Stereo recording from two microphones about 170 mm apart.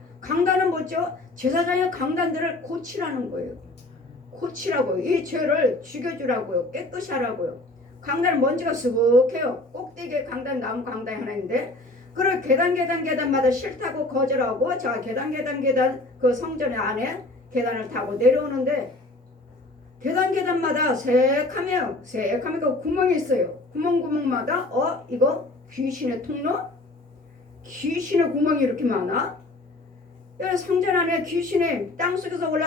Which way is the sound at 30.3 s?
50° right (ahead or behind).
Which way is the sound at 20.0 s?
50° right (ahead or behind).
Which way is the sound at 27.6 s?
50° right (ahead or behind).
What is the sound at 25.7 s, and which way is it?
Speech, 50° right (ahead or behind).